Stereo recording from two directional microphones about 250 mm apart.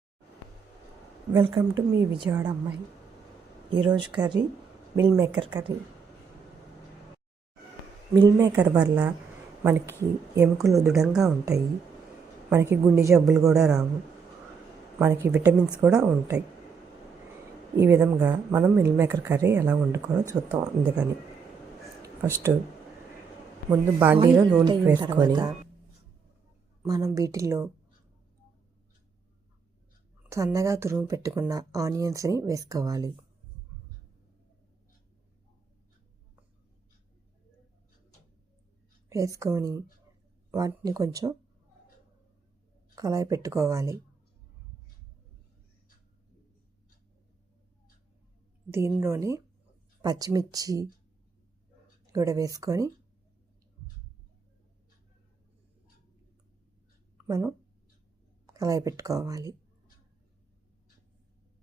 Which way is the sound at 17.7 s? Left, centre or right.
Centre.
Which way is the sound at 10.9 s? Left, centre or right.
Centre.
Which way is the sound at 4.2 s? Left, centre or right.
Centre.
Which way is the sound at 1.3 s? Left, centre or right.
Centre.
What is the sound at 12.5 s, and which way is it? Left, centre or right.
Speech, centre.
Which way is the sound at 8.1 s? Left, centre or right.
Centre.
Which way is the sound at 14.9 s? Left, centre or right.
Centre.